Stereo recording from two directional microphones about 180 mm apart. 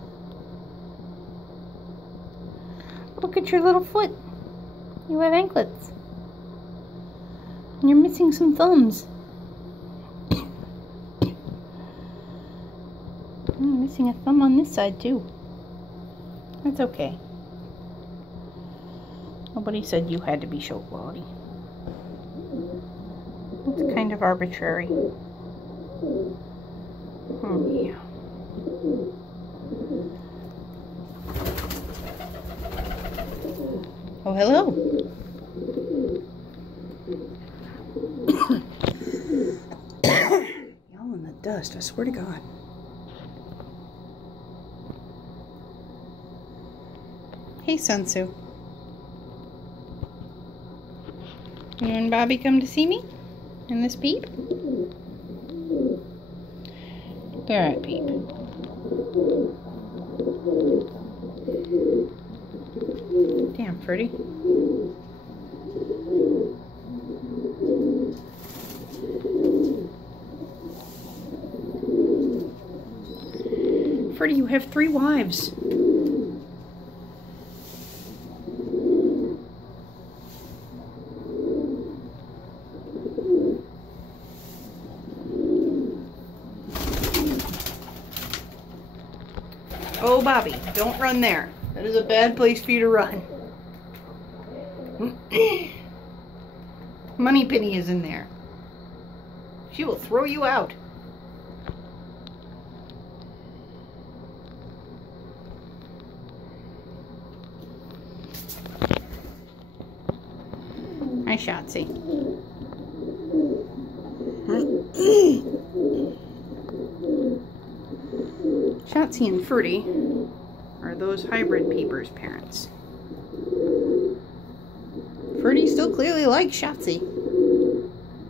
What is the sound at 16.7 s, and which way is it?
Speech, centre (ahead or behind).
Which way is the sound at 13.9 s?
10° right (ahead or behind).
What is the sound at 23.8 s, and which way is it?
Speech, 5° left (ahead or behind).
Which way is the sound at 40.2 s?
20° left (ahead or behind).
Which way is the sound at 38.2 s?
10° left (ahead or behind).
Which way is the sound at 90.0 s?
10° right (ahead or behind).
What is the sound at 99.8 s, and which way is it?
Speech, 10° right (ahead or behind).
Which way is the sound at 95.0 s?
15° right (ahead or behind).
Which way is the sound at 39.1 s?
20° left (ahead or behind).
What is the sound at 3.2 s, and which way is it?
A woman's voice, 10° right (ahead or behind).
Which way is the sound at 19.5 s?
5° right (ahead or behind).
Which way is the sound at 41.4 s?
15° left (ahead or behind).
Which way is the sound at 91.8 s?
5° left (ahead or behind).